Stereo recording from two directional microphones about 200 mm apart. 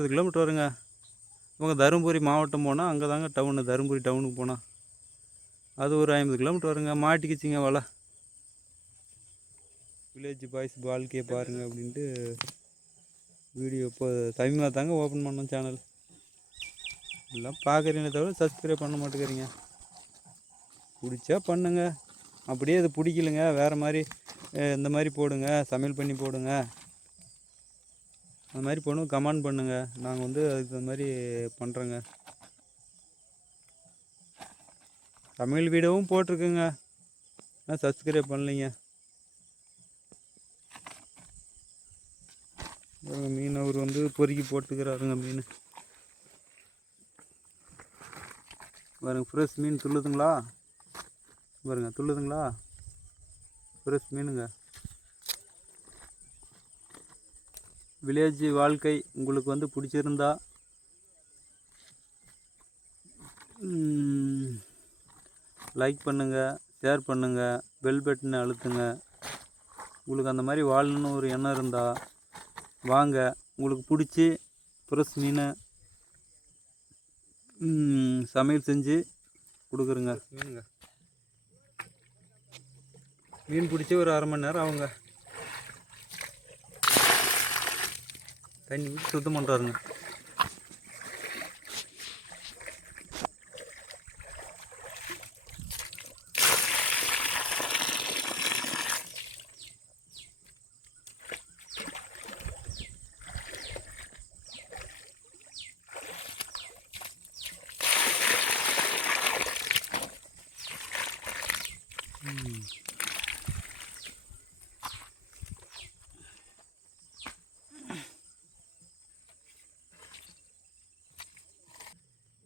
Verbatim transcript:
இருபது கிலோமீட்டர் வருங்க. இவங்க தருமபுரி மாவட்டம் போனால் அங்கே தாங்க டவுனு, தருமபுரி டவுனுக்கு போனால் அது ஒரு ஐம்பது கிலோமீட்டர் வருங்க. மாட்டிக்கிச்சிங்க வலை. வில்லேஜ் பாய்ஸ் வாழ்க்கையை பாருங்கள் அப்படின்ட்டு வீடியோ இப்போ சமீபமாக தாங்க ஓப்பன் பண்ணோம் சேனல். எல்லாம் பார்க்குறீங்களே தவிர சப்ஸ்கிரைப் பண்ண மாட்டேங்கிறீங்க. பிடிச்சா பண்ணுங்க, அப்படியே அது பிடிக்கலைங்க வேறு மாதிரி இந்த மாதிரி போடுங்க, சமையல் பண்ணி போடுங்க, அந்த மாதிரி போடணும் கமெண்ட் பண்ணுங்கள். நாங்கள் வந்து அதுக்கு அந்த மாதிரி பண்ணுறோங்க. சமையல் வீடியோவும் போட்டிருக்குங்க, ஆனால் சப்ஸ்கிரைப் பண்ணலைங்க. மீன் அவர் வந்து பொறுக்கி போட்டுக்கிறாருங்க. மீன் பாருங்க, ஃப்ரெஷ் மீன் துள்ளுதுங்களா பாருங்க, துள்ளுதுங்களா ஃப்ரெஷ் மீனுங்க. வில்லேஜ் வாழ்க்கை உங்களுக்கு வந்து பிடிச்சிருந்தா லைக் பண்ணுங்கள், ஷேர் பண்ணுங்கள், பெல் பட்டனை அழுத்துங்க. உங்களுக்கு அந்த மாதிரி வாழணுன்னு ஒரு எண்ணம் இருந்தால் வாங்க, உங்களுக்கு பிடிச்சி ஃப்ரெஷ் மீனை சமையல் செஞ்சு கொடுக்குறேங்க. மீனுங்க மீன் பிடிச்சி ஒரு அரை மணி நேரம் ஆகுங்க. தண்ணி ஊற்றி சுத்தம் பண்ணுறாருங்க.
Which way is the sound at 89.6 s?
50° left (ahead or behind).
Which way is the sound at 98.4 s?
Centre (ahead or behind).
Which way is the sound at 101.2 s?
40° left (ahead or behind).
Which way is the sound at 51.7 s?
5° right (ahead or behind).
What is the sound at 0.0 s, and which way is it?
A man's voice, centre (ahead or behind).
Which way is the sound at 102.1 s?
35° left (ahead or behind).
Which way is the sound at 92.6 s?
50° left (ahead or behind).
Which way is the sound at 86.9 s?
10° left (ahead or behind).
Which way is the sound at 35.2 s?
Centre (ahead or behind).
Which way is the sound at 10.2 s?
Centre (ahead or behind).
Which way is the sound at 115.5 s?
Centre (ahead or behind).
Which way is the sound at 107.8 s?
10° left (ahead or behind).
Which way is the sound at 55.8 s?
10° right (ahead or behind).